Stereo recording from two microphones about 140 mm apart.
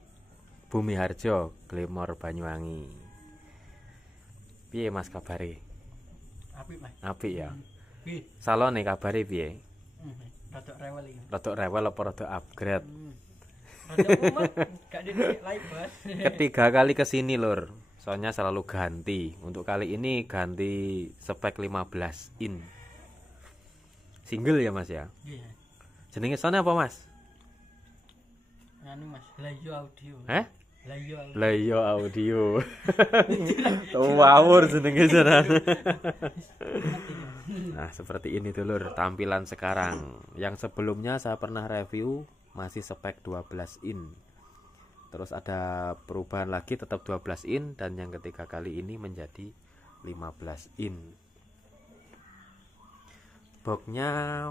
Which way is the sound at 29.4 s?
10° right (ahead or behind).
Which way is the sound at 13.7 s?
Centre (ahead or behind).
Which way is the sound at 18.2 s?
Centre (ahead or behind).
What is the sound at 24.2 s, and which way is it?
Speech, 5° right (ahead or behind).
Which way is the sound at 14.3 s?
10° right (ahead or behind).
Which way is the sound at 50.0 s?
20° left (ahead or behind).